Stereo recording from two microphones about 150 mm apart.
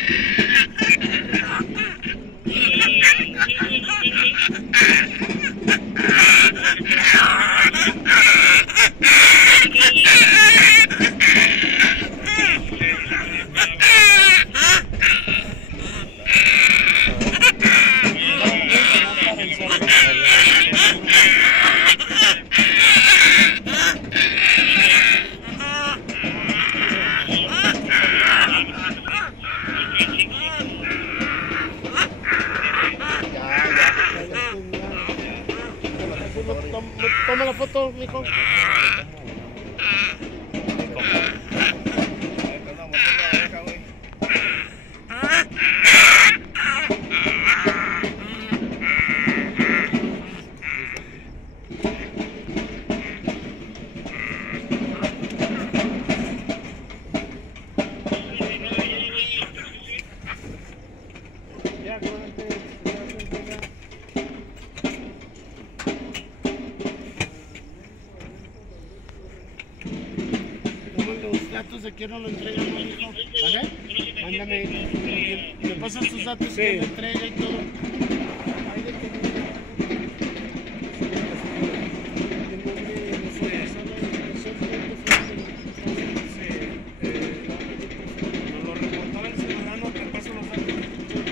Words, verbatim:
Toma la foto, mijo. Datos de quién no lo entregan, ¿no, hijo? ¿Vale? Mándame, me pasas tus datos, sí. Que lo entrega y todo. Ay, de que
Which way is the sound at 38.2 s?
10° right (ahead or behind).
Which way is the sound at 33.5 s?
5° right (ahead or behind).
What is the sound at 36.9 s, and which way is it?
Sheep, 15° right (ahead or behind).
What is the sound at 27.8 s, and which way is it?
Crow, 15° right (ahead or behind).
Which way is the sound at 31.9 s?
10° right (ahead or behind).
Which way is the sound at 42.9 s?
20° right (ahead or behind).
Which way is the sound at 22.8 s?
20° right (ahead or behind).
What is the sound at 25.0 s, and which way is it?
Goat, 35° right (ahead or behind).